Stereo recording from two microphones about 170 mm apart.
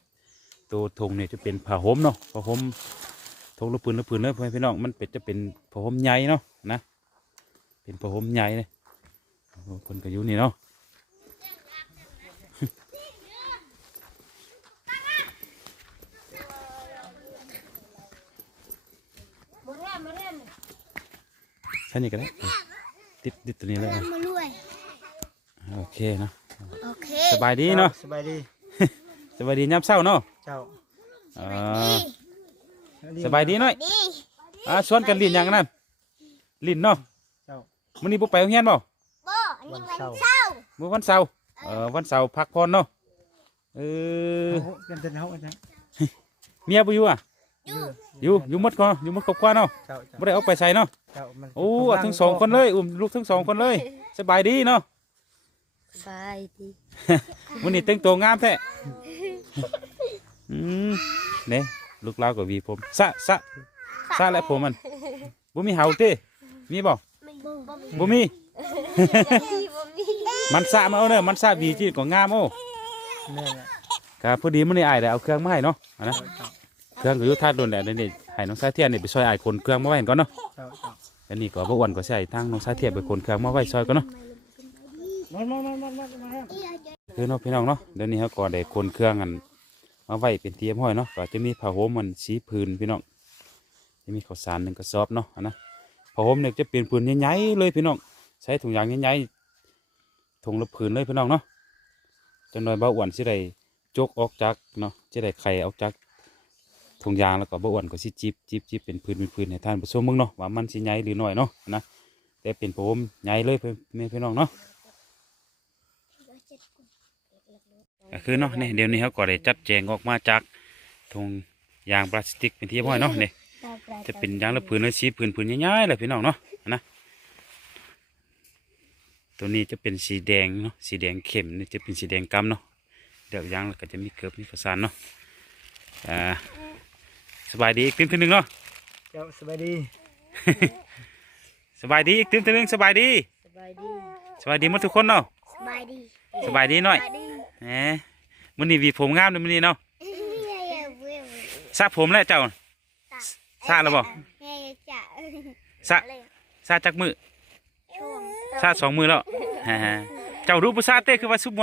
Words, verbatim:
ตัวธงเนี่ยจะเป็นผ้าห่มเนาะผ้าห่มธงลูกปืนลูกปืนเนอะพี่น้องมันเป็นจะเป็นผ้าห่มใหญ่เนาะนะเป็นผ้าห่มใหญ่เลยคนก็อยู่นี่เนาะใช่นี่ก็ได้ติดติดตัวนี้เลยโอเคเนาะสบายดีเนาะสบายดีสบายดียับเศร้าเนาะเจ้าสบายดีหน่อยอ่าชวนกันลิ้นอย่างนั้นลิ้นเนาะเจ้ามื้อนี้บ่ไปโรงเรียนบ่บ่วันเสาร์มื้อวันเสาร์เออวันเสาร์พักผ่อนเนาะเออกันเดินเฮาจังเมียบ่อยู่อ่ะอยู่อยู่หมดก่อนอยู่หมดครอบครัวเนาะบ่ได้เอาไปใส่เนาะโอ้ทั้งสองคนเลยอุ้มลูกทั้งสองคนเลยสบายดีเนาะสบายดีมื้อนี้แต่งตัวงามแท้อืมเนี่ยลูกเล่ากับวีผมสะสะสะและผมมันบ่มีเห่าเต้มีบ่บ่มีมันสะมาเอาเนอะมันสะวีจีก็งามโอ้ครับพอดีมื้อนี้อ้ายได้เอาเครื่องมาให้เนาะนะเครื่องก็อยู่ท่าโดนแหละนี่ให้น้องสายเทียนนี่ไปซอยอ้ายคนเครื่องมาไว้ก่อนเนาะอันนี้ก็บ่อ้วนก็ใส่ทางน้องสายเทียนไปคนเครื่องมาไว้ซอยก่อนเนาะคือน้องพี่น้องเนาะเดี๋ยวนี้เขาก็ได้คนเครื่องกันมาไว้เป็นเตรียมห้อยเนาะก็จะมีผ้าห่มมันสีพื้นพี่น้องจะมีข้าวสารหนึ่งกระสอบเนาะนะผ้าห่มเนี่ยจะเป็นพื้นใหญ่ๆเลยพี่น้องใช้ถุงยางใหญ่ๆถุงละพื้นเลยพี่น้องเนาะจนหน่อยเบาอ้วนสิได้จกออกจากเนาะจะได้ไข่ออกจากถุงยางแล้วก็เบาอ้วนก็สิจิบจิบจิบเป็นพื้นเป็นพื้นให้ท่านผู้ชมมึงเนาะว่ามันสิใหญ่หรือน้อยเนาะนะแต่เป็นผ้าห่มใหญ่เลยพี่น้องเนาะคือเนาะเนี่ยเดี๋ยวนี้เขาก็ได้จัดแจงออกมาจากถุงยางพลาสติกเป็นที่ห้อยเนาะเนี่ยจะเป็นยางละผืนละสีผืนผืนง่ายๆเลยพี่น้องเนาะนะตัวนี้จะเป็นสีแดงเนาะสีแดงเข้มนี่จะเป็นสีแดงกำเนาะเดี๋ยวยางแล้วก็จะมีเกลือมีข้าวสารเนาะอ่าสบายดีอีกทีนึงเนาะเจ้าสบายดีสบายดีอีกทีนึงสบายดีสบายดีสบายดีหมดทุกคนเนาะสบายดีสบายดีหน่อยแหมมันนี่วีผมงามเลยมันนี่เนาะสระผมแล้วเจ้าสระแล้วบ่สระสระจักมือสระสองมือแล้วเจ้ารู้ภาษาเต้คือว่าซุป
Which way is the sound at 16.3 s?
90° right.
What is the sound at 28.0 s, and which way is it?
Speech, 5° right (ahead or behind).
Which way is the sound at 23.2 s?
45° left (ahead or behind).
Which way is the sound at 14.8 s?
50° right (ahead or behind).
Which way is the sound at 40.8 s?
25° left (ahead or behind).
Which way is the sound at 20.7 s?
50° right (ahead or behind).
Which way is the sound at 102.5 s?
30° left (ahead or behind).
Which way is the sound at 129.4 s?
15° left (ahead or behind).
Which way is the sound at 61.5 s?
25° left (ahead or behind).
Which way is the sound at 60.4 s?
35° left (ahead or behind).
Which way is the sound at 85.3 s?
50° left (ahead or behind).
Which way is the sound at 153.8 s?
15° right (ahead or behind).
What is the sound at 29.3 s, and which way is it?
A child's voice, 20° left (ahead or behind).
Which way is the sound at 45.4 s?
30° left (ahead or behind).